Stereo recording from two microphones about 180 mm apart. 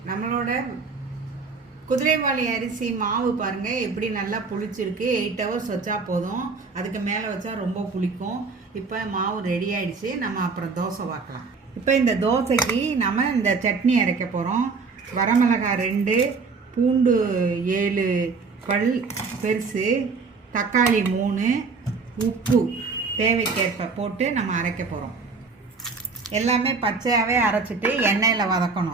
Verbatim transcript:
நம்மளோட குதிரைவாலி அரிசி மாவு பாருங்கள் எப்படி நல்லா புளிச்சிருக்கு. எயிட் ஹவர்ஸ் வச்சா போதும், அதுக்கு மேலே வச்சா ரொம்ப புளிக்கும். இப்போ மாவு ரெடி ஆகிடுச்சு, நம்ம அப்புறம் தோசை வாக்கலாம். இப்போ இந்த தோசைக்கு நம்ம இந்த சட்னி அரைக்க போகிறோம். வரமிளகாய் ரெண்டு, பூண்டு ஏழு பல் பெருசு, தக்காளி மூணு, உப்பு தேவைக்கேற்ப போட்டு நம்ம அரைக்க போகிறோம். எல்லாமே பச்சையாகவே அரைச்சிட்டு எண்ணெயில் வதக்கணும்.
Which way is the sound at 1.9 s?
45° right (ahead or behind).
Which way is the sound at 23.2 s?
40° right (ahead or behind).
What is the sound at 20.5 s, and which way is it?
Speech, 45° right (ahead or behind).